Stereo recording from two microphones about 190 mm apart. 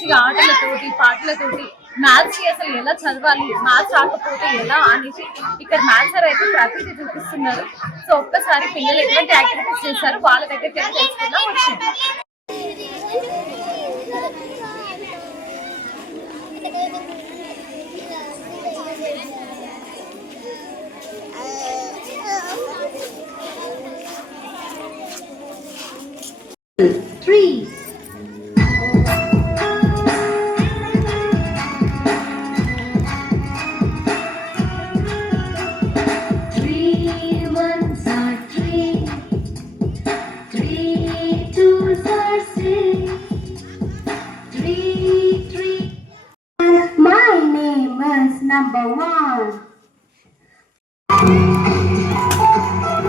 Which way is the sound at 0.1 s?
5° left (ahead or behind).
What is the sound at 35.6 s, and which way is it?
Music, 5° left (ahead or behind).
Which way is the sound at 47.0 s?
10° left (ahead or behind).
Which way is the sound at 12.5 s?
45° right (ahead or behind).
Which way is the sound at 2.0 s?
5° left (ahead or behind).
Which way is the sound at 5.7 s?
5° left (ahead or behind).